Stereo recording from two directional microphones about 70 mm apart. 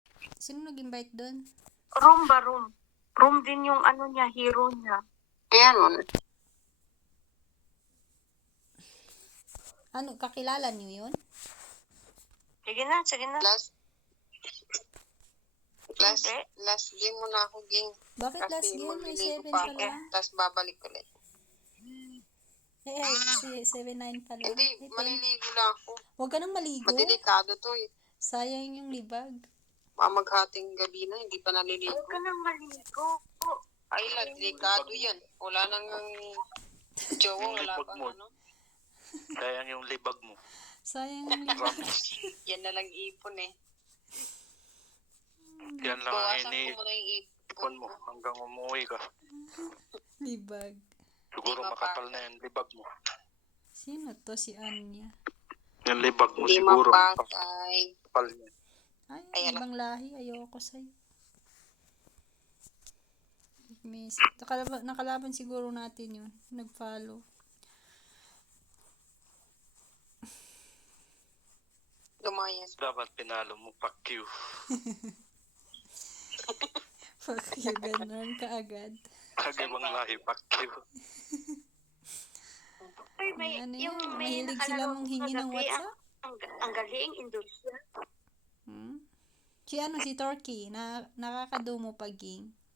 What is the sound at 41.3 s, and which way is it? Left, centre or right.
A man's voice, centre.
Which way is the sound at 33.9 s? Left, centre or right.
Centre.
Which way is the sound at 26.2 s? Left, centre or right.
Centre.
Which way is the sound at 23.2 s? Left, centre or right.
Left.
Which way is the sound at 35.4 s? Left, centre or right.
Centre.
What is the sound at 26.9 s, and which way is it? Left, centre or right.
Speech, left.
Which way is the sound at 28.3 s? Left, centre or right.
Centre.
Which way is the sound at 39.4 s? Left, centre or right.
Centre.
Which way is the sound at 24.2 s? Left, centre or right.
Left.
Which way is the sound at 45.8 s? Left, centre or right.
Centre.